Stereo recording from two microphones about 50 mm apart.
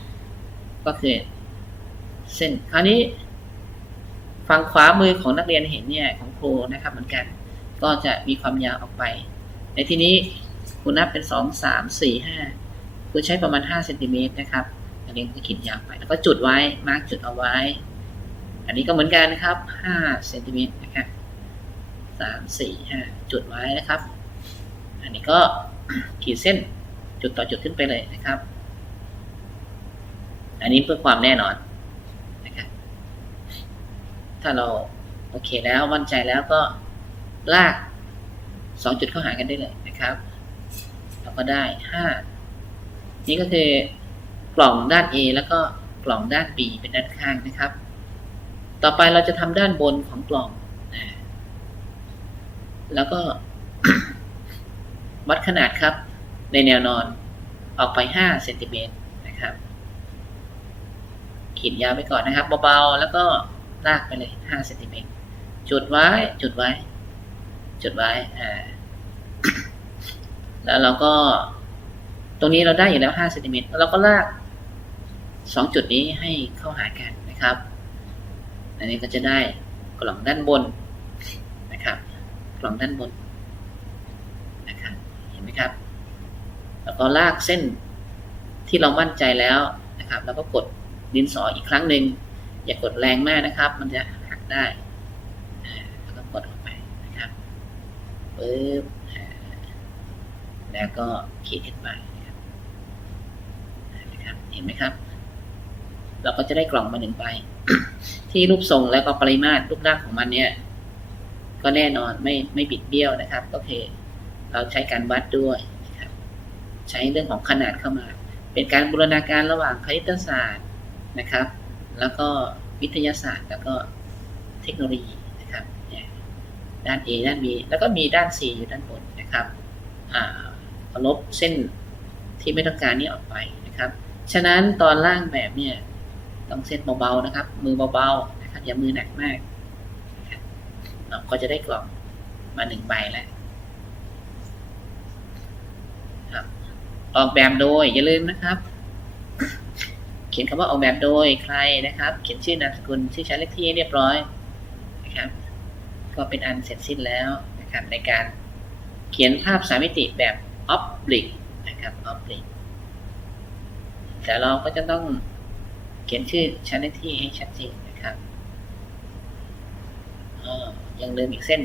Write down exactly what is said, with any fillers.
ก็คือเส้นคราวนี้ฝั่งขวามือของนักเรียนเห็นเนี่ยของครูนะครับเหมือนกันก็จะมีความยาวออกไปในที่นี้ครูนับเป็นสอง สาม สี่ ห้าครูใช้ประมาณห้าเซนติเมตรนะครับนักเรียนก็ขีดยาวไปแล้วก็จุดไว้มาร์กจุดเอาไว้อันนี้ก็เหมือนกันนะครับห้าเซนติเมตรนะครับสาม สี่ ห้าจุดไว้นะครับอันนี้ก็ขีดเส้นจุดต่อจุดขึ้นไปเลยนะครับอันนี้เพื่อความแน่นอนนะครับถ้าเราโอเคแล้วมั่นใจแล้วก็ลากสองจุดเข้าหากันได้เลยนะครับเราก็ได้ห้านี่ก็คือกล่องด้าน A แล้วก็กล่องด้าน B เป็นด้านข้างนะครับต่อไปเราจะทำด้านบนของกล่องแล้วก็ วัดขนาดครับในแนวนอนออกไปห้าเซนติเมตรนะครับขีดยาวไปก่อนนะครับเบาๆแล้วก็ลากไปเลยห้าเซนติเมตรจุดไว้จุดไว้จุดไว้อ่า แล้วเราก็ตรงนี้เราได้อยู่แล้วห้าเซนติเมตรแล้วเราก็ลากสองจุดนี้ให้เข้าหากันนะครับอันนี้ก็จะได้กล่องด้านบนนะครับกล่องด้านบนนะครับเห็นไหมครับแล้วก็ลากเส้นที่เรามั่นใจแล้วนะครับแล้วก็กดดินสออีกครั้งหนึ่งอย่ากดแรงมากนะครับมันจะหักได้แล้วก็กดออกไปนะครับปึ๊บแล้วก็ขีดขึ้นไปนะครับเห็นไหมครับเราก็จะได้กล่องมาหนึ่งใบ ที่รูปทรงและก็ปริมาตรรูปร่างของมันเนี่ยก็แน่นอนไม่ไม่บิดเบี้ยวนะครับก็คือเราใช้การวัดด้วยนะครับใช้เรื่องของขนาดเข้ามาเป็นการบูรณาการระหว่างคณิตศาสตร์นะครับแล้วก็วิทยาศาสตร์แล้วก็เทคโนโลยีนะครับด้าน A ด้าน B แล้วก็มีด้าน C อยู่ด้านบนนะครับอ่าลบเส้นที่ไม่ต้องการนี้ออกไปนะครับฉะนั้นตอนล่างแบบเนี่ยต้องเส้นเบาๆนะครับมือเบาๆนะครับอย่ามือหนักมากเราก็จะได้กล่องมาหนึ่งใบแล้วครับออกแบบโดยอย่าลืมนะครับเขียนคำว่าออกแบบโดยใครนะครับเขียนชื่อนามสกุลชื่อชั้นเลขที่เรียบร้อยนะครับก็เป็นอันเสร็จสิ้นแล้วนะครับในการเขียนภาพสามมิติแบบออบลิกนะครับออบลิกแต่เราก็จะต้องเขียนชื่อชั้นเลขที่ให้ชัดเจนนะครับอ๋อยังลืมอีกเส้น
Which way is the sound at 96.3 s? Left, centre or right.
Right.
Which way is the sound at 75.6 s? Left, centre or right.
Centre.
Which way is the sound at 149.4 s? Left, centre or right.
Centre.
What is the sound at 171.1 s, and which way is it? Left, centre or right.
Speech, centre.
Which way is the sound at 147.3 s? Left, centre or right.
Centre.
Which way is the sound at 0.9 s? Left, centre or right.
Centre.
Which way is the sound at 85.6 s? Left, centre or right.
Centre.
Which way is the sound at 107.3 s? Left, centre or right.
Centre.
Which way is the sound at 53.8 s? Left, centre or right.
Centre.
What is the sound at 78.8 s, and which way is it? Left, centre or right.
A woman's voice, centre.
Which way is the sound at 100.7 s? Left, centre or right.
Centre.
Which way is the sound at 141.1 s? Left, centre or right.
Centre.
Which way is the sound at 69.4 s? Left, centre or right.
Centre.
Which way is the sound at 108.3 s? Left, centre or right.
Centre.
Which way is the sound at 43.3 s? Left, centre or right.
Centre.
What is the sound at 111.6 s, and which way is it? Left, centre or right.
Speech, centre.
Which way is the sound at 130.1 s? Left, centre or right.
Centre.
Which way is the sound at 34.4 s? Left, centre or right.
Centre.